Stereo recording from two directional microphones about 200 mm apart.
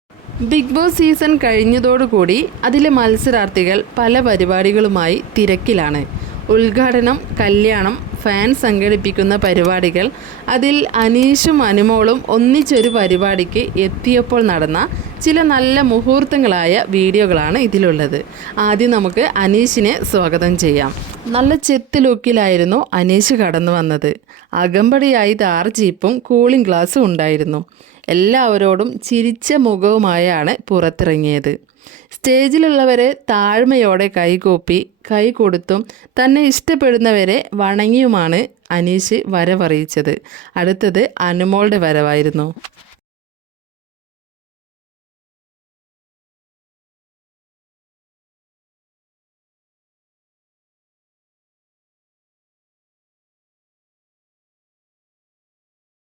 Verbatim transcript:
Big boss season കഴിഞ്ഞതോടുകൂടി അതിലെ മത്സരാർത്ഥികൾ പല പരിപാടികളുമായി തിരക്കിലാണ്. ഉദ്ഘാടനം, കല്യാണം, ഫാൻ സംഘടിപ്പിക്കുന്ന പരിപാടികൾ. അതിൽ അനീഷും അനുമോളും ഒന്നിച്ചൊരു പരിപാടിക്ക് എത്തിയപ്പോൾ നടന്ന ചില നല്ല മുഹൂർത്തങ്ങളായ വീഡിയോകളാണ് ഇതിലുള്ളത്. ആദ്യം നമുക്ക് അനീഷിനെ സ്വാഗതം ചെയ്യാം. നല്ല ചെത്ത് ലുക്കിലായിരുന്നു അനീഷ് കടന്നു വന്നത്. അകമ്പടിയായി താർ ജീപ്പും കൂളിംഗ് ഗ്ലാസും ഉണ്ടായിരുന്നു. എല്ലാവരോടും ചിരിച്ച മുഖവുമായാണ് പുറത്തിറങ്ങിയത്. സ്റ്റേജിലുള്ളവരെ താഴ്മയോടെ കൈകൂപ്പി കൈ കൊടുത്തും തന്നെ ഇഷ്ടപ്പെടുന്നവരെ വണങ്ങിയുമാണ് അനീഷ് വരവറിയിച്ചത്. അടുത്തത് അനുമോളുടെ വരവായിരുന്നു.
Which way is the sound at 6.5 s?
50° right (ahead or behind).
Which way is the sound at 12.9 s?
35° right (ahead or behind).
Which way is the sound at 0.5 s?
45° right (ahead or behind).